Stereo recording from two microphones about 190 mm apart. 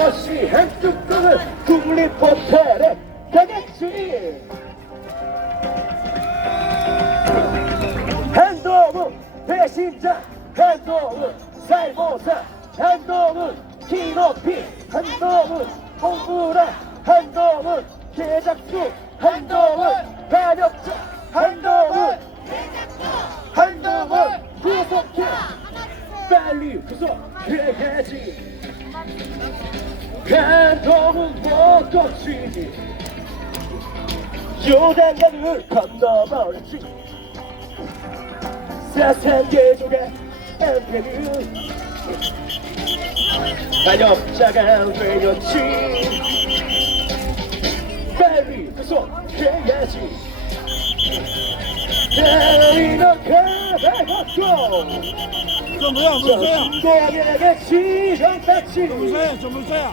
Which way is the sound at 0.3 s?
65° right (ahead or behind).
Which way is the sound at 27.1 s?
55° right (ahead or behind).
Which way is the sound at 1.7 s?
35° right (ahead or behind).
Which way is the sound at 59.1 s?
30° left (ahead or behind).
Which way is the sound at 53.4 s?
35° right (ahead or behind).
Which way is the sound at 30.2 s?
60° right (ahead or behind).